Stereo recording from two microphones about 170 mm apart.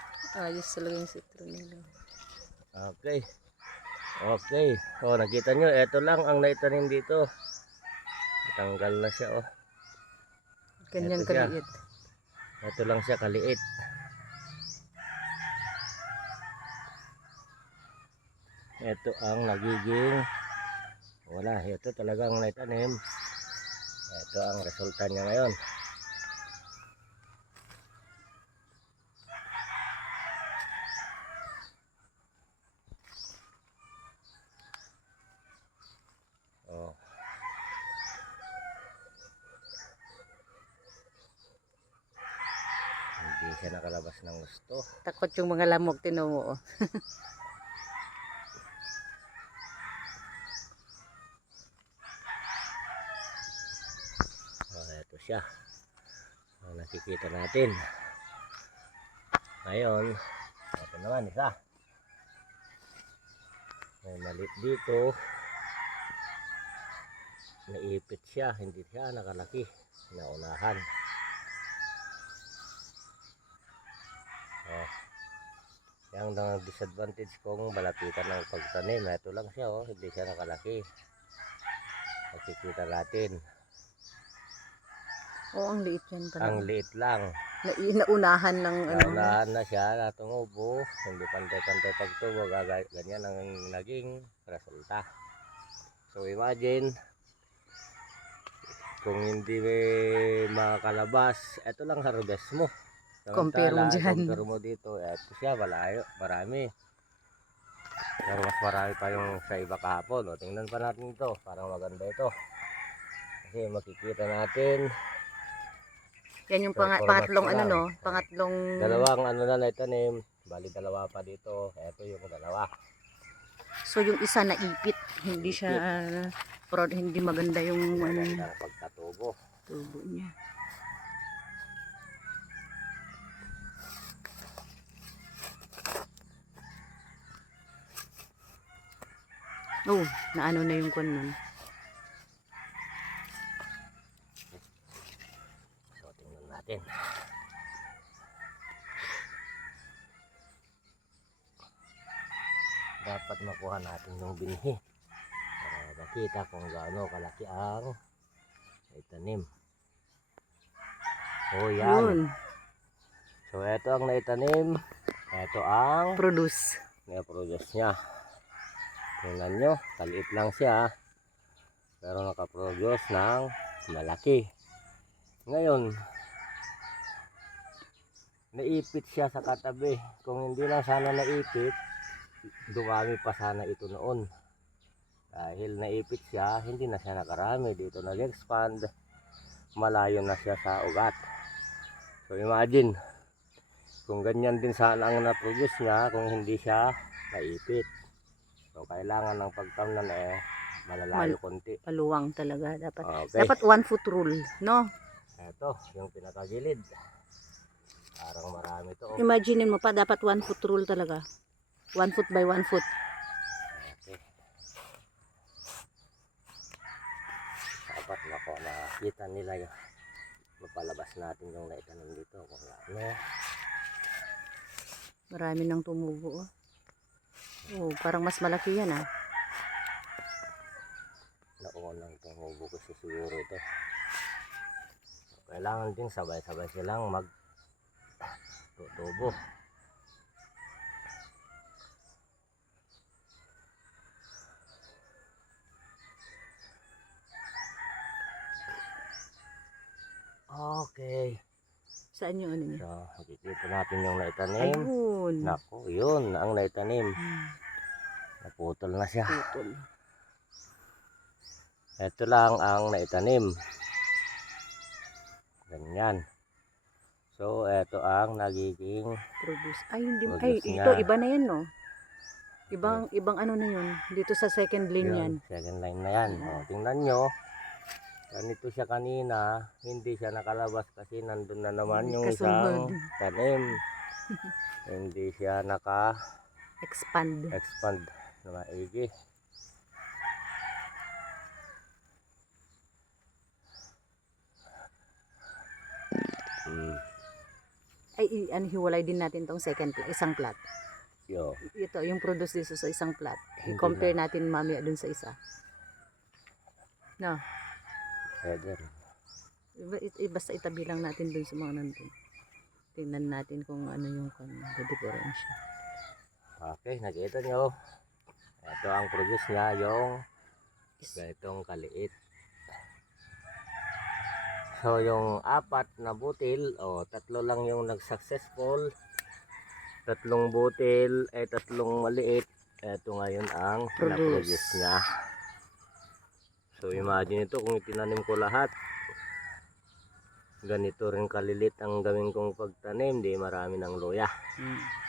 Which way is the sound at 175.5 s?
35° left (ahead or behind).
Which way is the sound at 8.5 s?
75° right (ahead or behind).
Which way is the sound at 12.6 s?
90° right.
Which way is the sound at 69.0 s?
90° right.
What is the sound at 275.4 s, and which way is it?
Speech, 20° left (ahead or behind).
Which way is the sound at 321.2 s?
40° left (ahead or behind).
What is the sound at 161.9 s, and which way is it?
Speech, 5° left (ahead or behind).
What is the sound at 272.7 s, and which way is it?
Speech, 20° right (ahead or behind).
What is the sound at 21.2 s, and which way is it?
Speech, 75° right (ahead or behind).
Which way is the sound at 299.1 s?
20° right (ahead or behind).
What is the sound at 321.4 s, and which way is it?
Speech, 30° left (ahead or behind).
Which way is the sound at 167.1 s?
40° left (ahead or behind).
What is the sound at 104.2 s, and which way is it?
Speech, 90° right.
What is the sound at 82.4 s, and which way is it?
Speech, 80° right.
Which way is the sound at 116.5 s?
15° right (ahead or behind).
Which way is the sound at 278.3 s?
25° left (ahead or behind).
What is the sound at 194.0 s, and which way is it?
Chicken, 30° left (ahead or behind).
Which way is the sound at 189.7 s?
30° left (ahead or behind).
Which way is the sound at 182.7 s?
25° left (ahead or behind).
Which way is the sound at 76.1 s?
75° right (ahead or behind).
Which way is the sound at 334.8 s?
20° left (ahead or behind).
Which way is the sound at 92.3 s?
75° right (ahead or behind).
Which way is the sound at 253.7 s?
10° left (ahead or behind).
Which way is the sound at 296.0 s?
45° left (ahead or behind).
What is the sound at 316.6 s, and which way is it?
Speech, 20° left (ahead or behind).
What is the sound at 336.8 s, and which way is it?
Speech, centre (ahead or behind).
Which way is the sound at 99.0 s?
80° right.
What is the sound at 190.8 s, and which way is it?
Speech, 25° left (ahead or behind).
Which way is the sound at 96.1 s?
70° right (ahead or behind).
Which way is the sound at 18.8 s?
80° right.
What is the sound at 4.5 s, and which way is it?
Speech, 70° right (ahead or behind).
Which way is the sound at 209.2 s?
30° right (ahead or behind).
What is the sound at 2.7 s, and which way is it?
Speech, 75° right (ahead or behind).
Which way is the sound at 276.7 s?
25° left (ahead or behind).